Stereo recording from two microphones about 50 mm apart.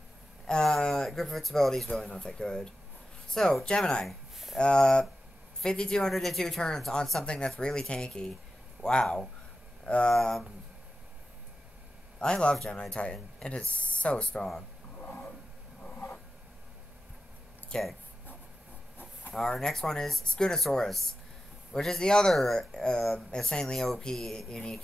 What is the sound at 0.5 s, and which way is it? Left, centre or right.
Speech, centre.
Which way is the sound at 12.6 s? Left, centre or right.
Centre.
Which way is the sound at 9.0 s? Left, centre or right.
Centre.